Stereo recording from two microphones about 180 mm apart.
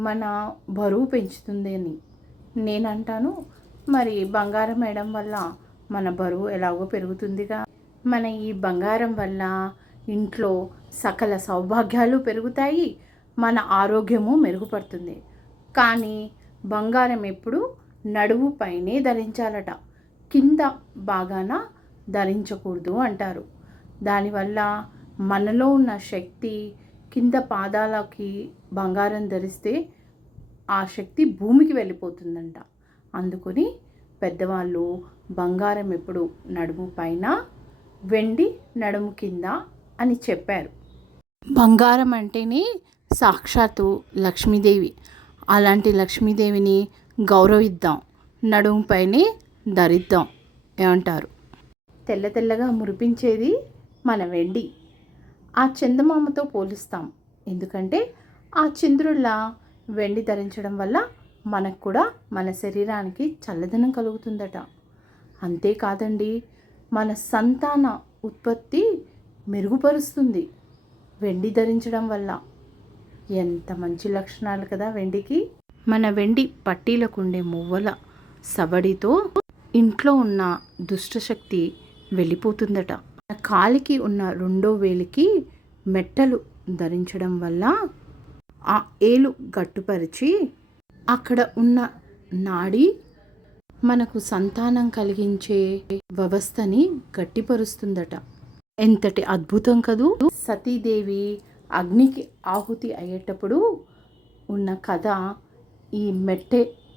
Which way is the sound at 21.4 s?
5° left (ahead or behind).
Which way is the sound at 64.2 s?
5° left (ahead or behind).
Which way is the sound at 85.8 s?
10° right (ahead or behind).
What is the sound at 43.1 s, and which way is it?
A woman's voice, 25° right (ahead or behind).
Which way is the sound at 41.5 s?
30° right (ahead or behind).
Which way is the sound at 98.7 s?
5° right (ahead or behind).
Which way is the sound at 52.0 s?
5° left (ahead or behind).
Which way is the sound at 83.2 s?
10° right (ahead or behind).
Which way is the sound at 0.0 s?
15° left (ahead or behind).